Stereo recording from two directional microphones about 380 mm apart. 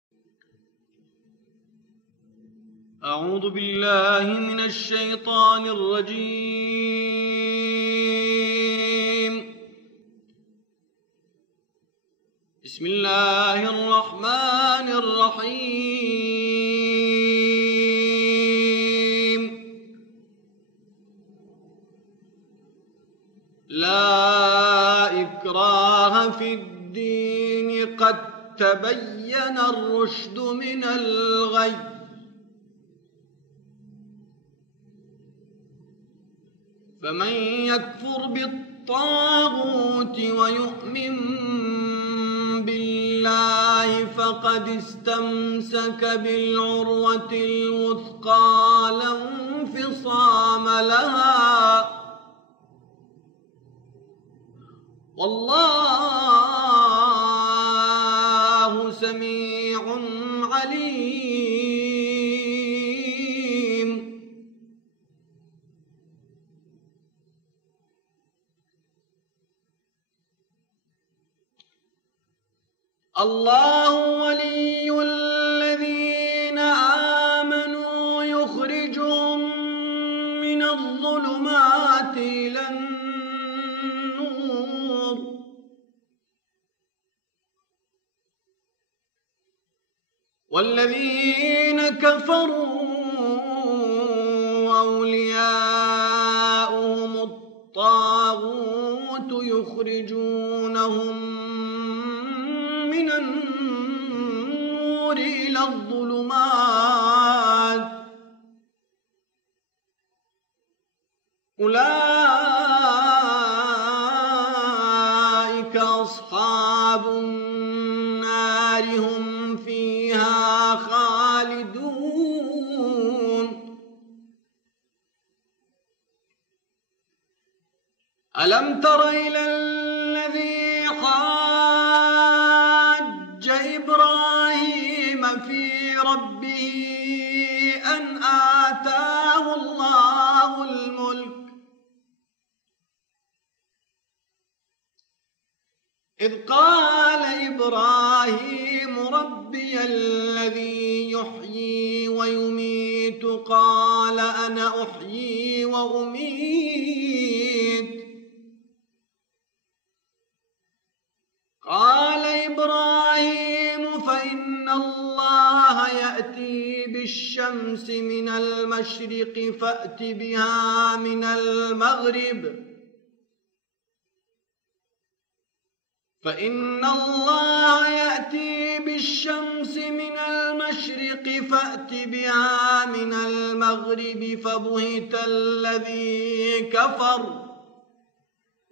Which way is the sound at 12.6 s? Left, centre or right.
Left.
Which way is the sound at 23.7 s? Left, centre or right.
Left.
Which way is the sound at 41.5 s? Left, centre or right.
Left.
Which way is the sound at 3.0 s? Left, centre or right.
Left.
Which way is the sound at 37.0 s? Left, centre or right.
Left.